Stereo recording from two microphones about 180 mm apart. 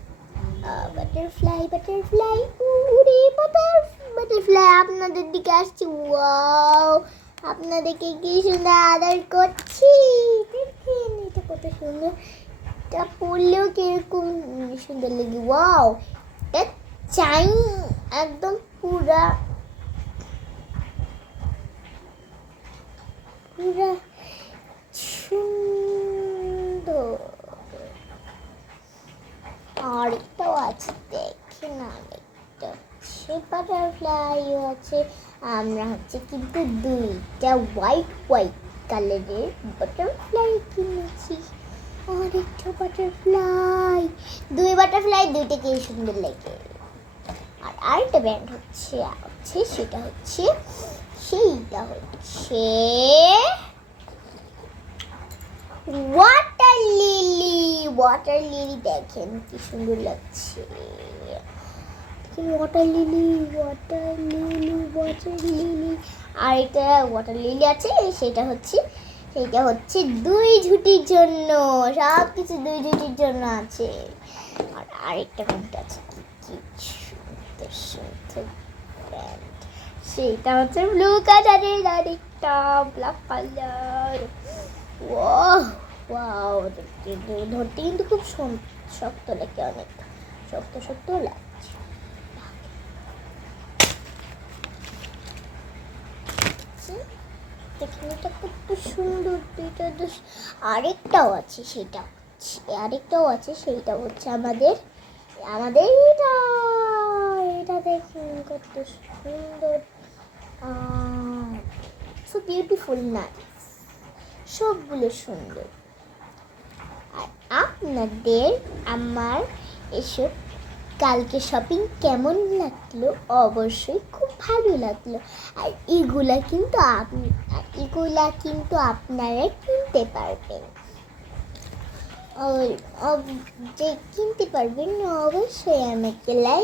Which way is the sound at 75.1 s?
Centre (ahead or behind).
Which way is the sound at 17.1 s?
5° right (ahead or behind).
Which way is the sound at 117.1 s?
15° right (ahead or behind).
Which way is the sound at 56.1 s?
10° right (ahead or behind).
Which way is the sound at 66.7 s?
5° right (ahead or behind).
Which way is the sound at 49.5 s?
Centre (ahead or behind).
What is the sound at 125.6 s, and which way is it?
A child's voice, 15° left (ahead or behind).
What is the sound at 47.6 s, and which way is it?
A child's voice, centre (ahead or behind).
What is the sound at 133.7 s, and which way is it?
A child's voice, 5° right (ahead or behind).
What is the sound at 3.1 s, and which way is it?
Child singing, 5° right (ahead or behind).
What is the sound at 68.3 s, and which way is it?
A child's voice, centre (ahead or behind).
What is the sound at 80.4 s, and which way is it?
A child's voice, 10° right (ahead or behind).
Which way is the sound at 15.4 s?
10° right (ahead or behind).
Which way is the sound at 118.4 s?
5° right (ahead or behind).